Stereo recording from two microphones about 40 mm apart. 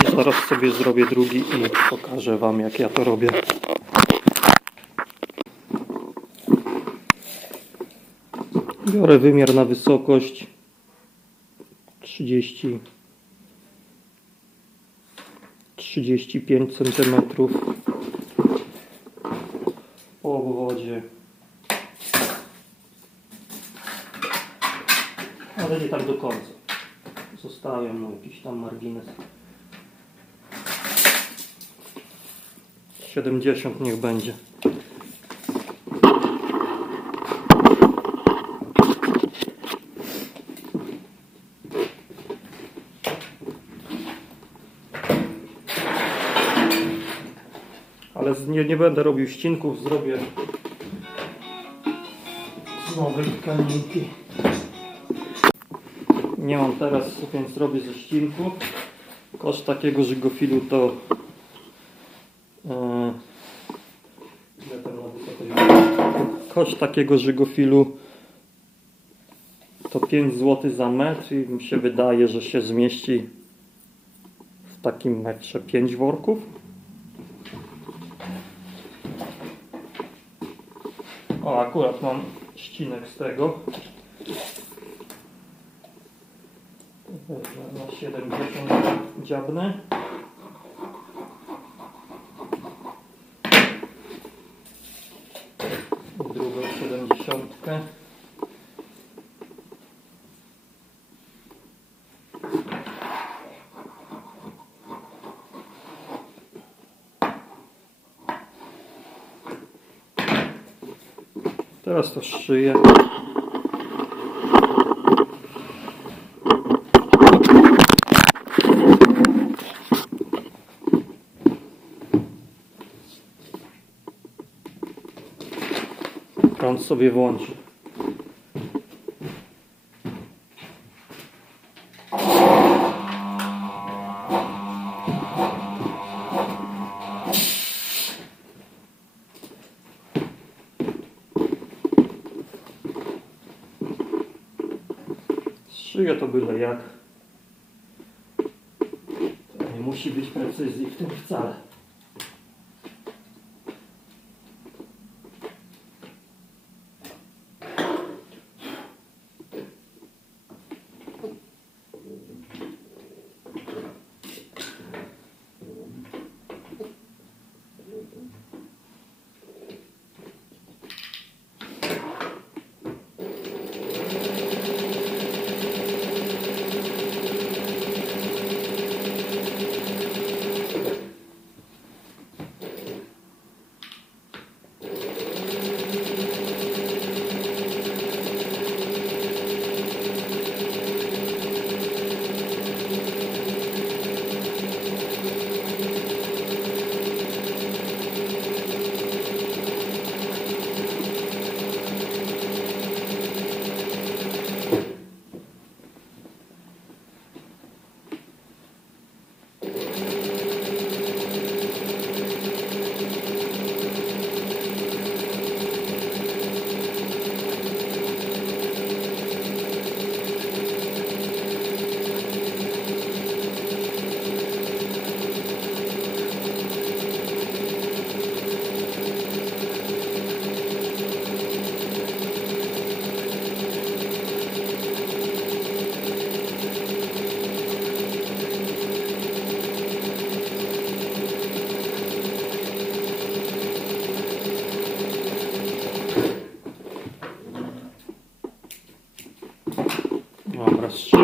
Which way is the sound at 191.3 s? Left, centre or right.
Left.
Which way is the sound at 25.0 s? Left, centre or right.
Left.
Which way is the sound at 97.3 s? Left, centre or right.
Centre.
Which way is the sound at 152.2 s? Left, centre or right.
Centre.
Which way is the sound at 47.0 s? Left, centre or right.
Left.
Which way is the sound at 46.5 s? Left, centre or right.
Left.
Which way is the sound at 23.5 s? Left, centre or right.
Centre.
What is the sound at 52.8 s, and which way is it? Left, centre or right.
Speech, centre.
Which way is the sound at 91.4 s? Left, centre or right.
Centre.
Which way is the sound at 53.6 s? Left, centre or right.
Centre.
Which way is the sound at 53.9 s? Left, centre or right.
Centre.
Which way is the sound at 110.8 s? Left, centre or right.
Centre.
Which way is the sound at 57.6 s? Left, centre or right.
Centre.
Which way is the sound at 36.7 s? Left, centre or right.
Centre.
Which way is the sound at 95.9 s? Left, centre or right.
Centre.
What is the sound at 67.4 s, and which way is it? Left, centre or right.
Speech, left.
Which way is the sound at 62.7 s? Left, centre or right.
Centre.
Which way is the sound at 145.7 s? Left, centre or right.
Left.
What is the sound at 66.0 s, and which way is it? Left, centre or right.
Music, left.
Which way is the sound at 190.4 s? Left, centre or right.
Centre.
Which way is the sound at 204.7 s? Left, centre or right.
Centre.